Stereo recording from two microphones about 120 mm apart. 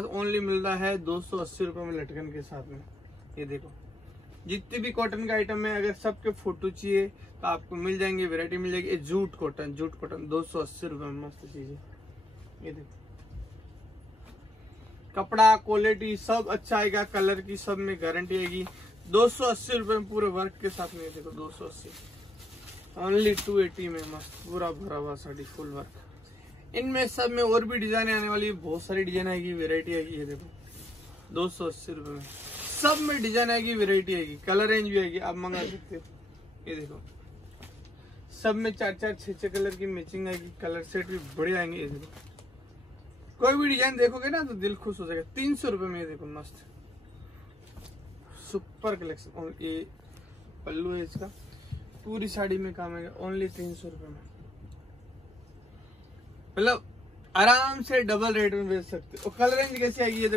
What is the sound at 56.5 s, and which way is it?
A man's voice, 5° right (ahead or behind).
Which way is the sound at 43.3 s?
20° right (ahead or behind).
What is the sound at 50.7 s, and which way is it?
Speech, 25° right (ahead or behind).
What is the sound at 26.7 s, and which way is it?
Speech, 25° right (ahead or behind).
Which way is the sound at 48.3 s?
20° right (ahead or behind).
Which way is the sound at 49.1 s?
30° right (ahead or behind).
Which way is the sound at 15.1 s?
10° right (ahead or behind).